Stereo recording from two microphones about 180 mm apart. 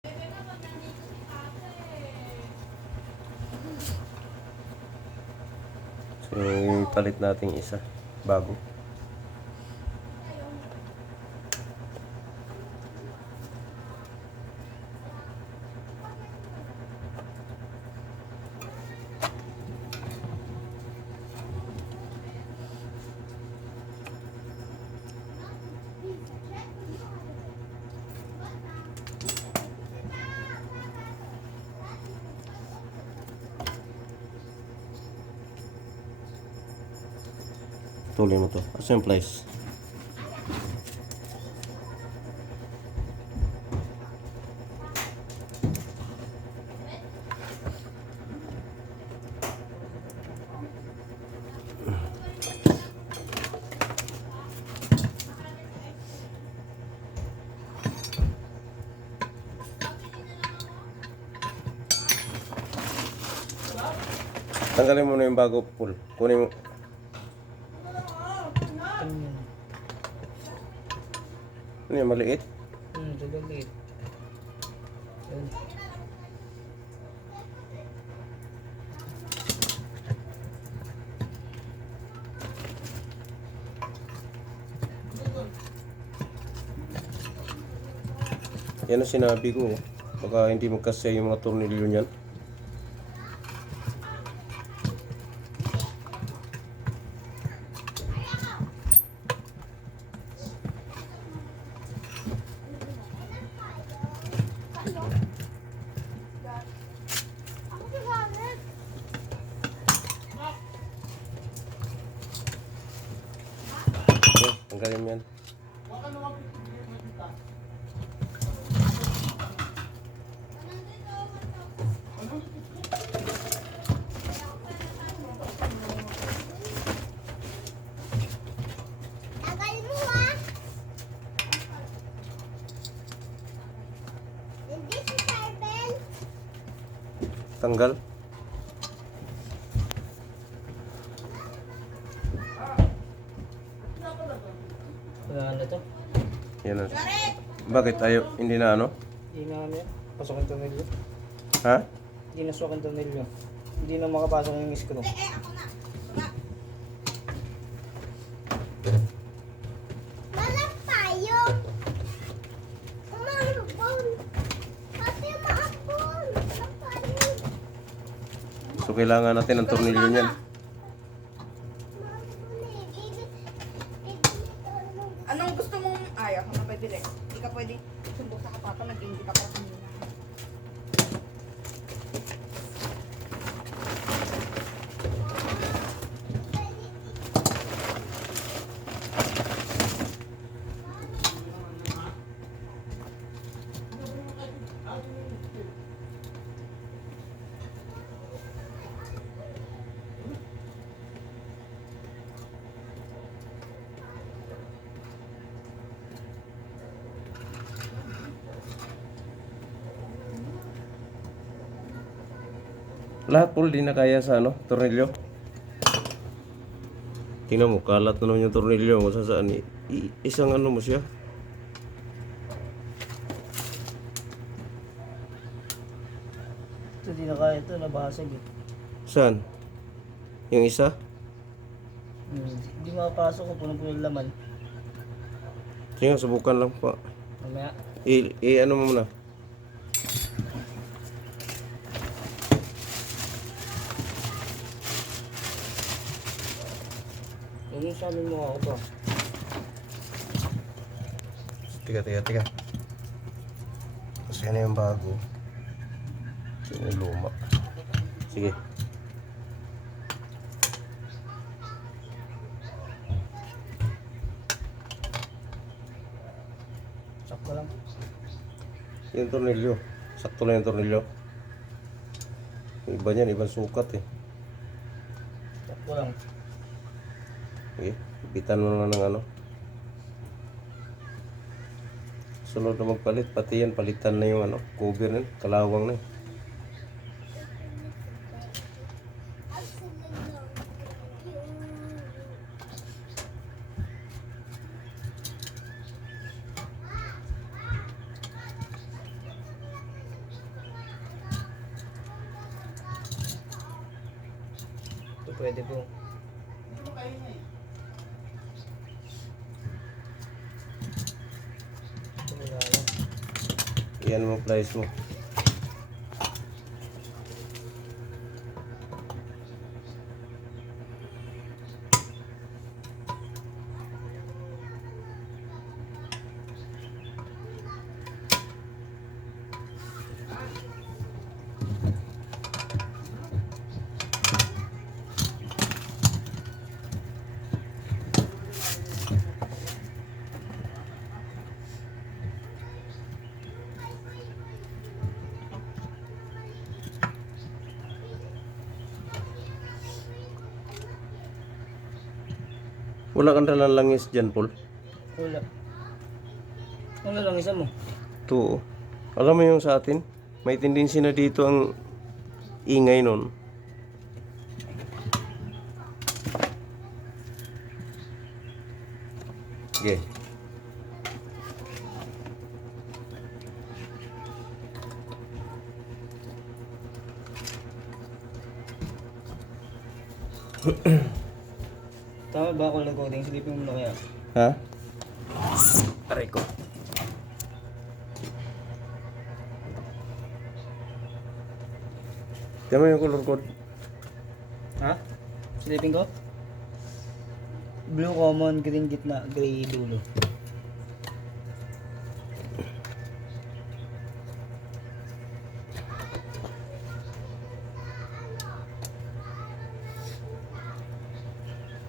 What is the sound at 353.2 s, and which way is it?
Speech, 10° right (ahead or behind).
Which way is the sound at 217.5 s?
35° right (ahead or behind).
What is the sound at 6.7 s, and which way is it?
Speech, 5° right (ahead or behind).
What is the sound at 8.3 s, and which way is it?
Speech, 5° right (ahead or behind).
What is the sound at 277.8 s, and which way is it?
Speech, 20° right (ahead or behind).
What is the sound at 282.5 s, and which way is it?
Speech, 15° right (ahead or behind).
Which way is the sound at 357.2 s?
15° right (ahead or behind).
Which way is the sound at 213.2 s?
10° right (ahead or behind).